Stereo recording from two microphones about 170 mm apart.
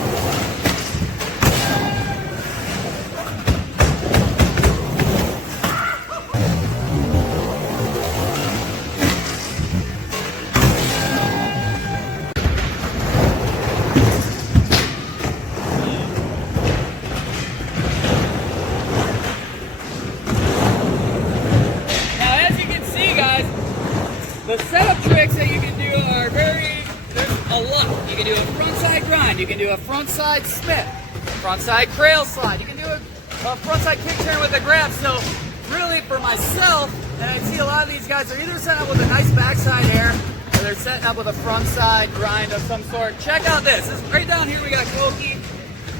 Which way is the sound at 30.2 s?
20° right (ahead or behind).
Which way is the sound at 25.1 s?
55° right (ahead or behind).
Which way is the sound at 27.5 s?
70° right (ahead or behind).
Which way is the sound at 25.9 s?
70° right (ahead or behind).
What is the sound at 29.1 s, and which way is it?
Speech, 45° right (ahead or behind).